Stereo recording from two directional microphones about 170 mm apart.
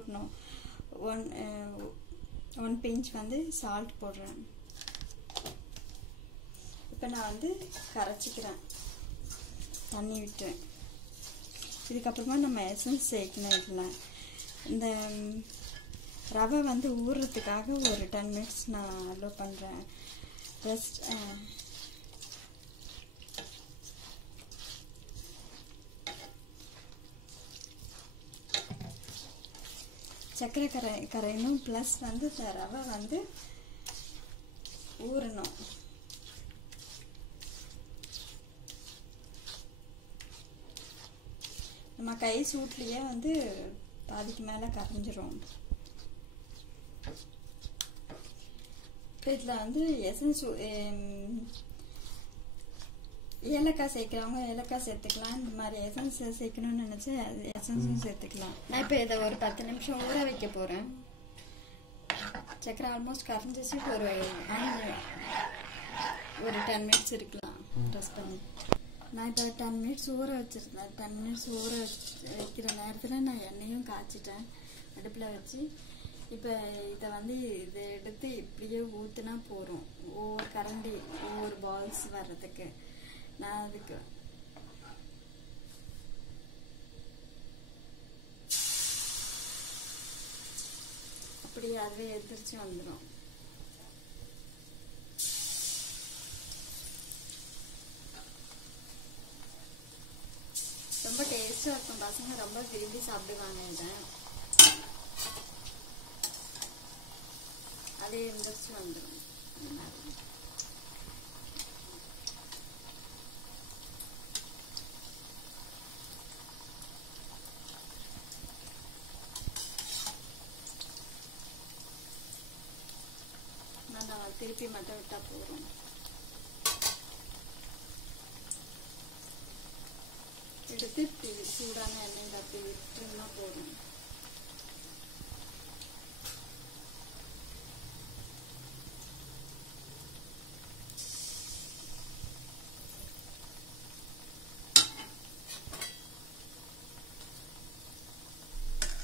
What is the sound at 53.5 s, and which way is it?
A woman's voice, 65° left (ahead or behind).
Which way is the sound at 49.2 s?
60° left (ahead or behind).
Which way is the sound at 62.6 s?
90° left.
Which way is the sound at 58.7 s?
90° left.